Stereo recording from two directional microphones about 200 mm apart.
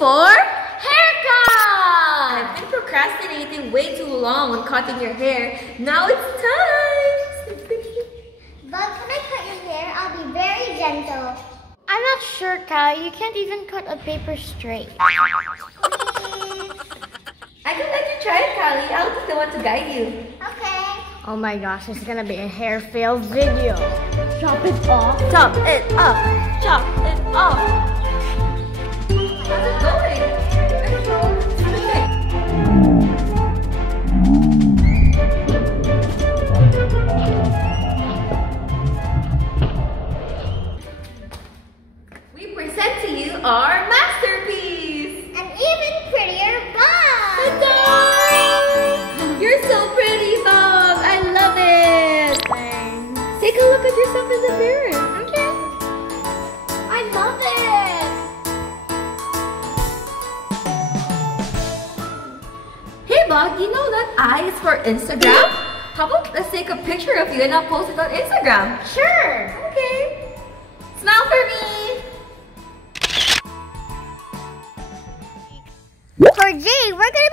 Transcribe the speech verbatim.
for haircut! I've been procrastinating way too long on cutting your hair. Now it's time! But can I cut your hair? I'll be very gentle. I'm not sure, Kai. You can't even cut a paper straight. Please. I can let you try it, Callie. I'll be the one to guide you. Okay. Oh my gosh, it's gonna be a hair fail video. Chop it off. Chop it up. Chop it off. How's it going? We present to you our masterpiece. An even prettier bun. Ta-da! You're so pretty, Bob. I love it. Thanks. Take a look at yourself in the mirror. Okay. I love it. Hey, Bob, you know that I is for Instagram? How about let's take a picture of you and I'll post it on Instagram? Sure. Okay. Smile for me. For Jay, we're gonna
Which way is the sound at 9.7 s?
10° left (ahead or behind).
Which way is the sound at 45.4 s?
20° left (ahead or behind).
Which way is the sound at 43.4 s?
15° right (ahead or behind).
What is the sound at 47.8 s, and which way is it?
Music, centre (ahead or behind).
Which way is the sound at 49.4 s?
50° right (ahead or behind).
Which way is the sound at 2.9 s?
Centre (ahead or behind).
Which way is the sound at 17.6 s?
10° right (ahead or behind).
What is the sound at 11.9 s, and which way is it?
Speech, 5° left (ahead or behind).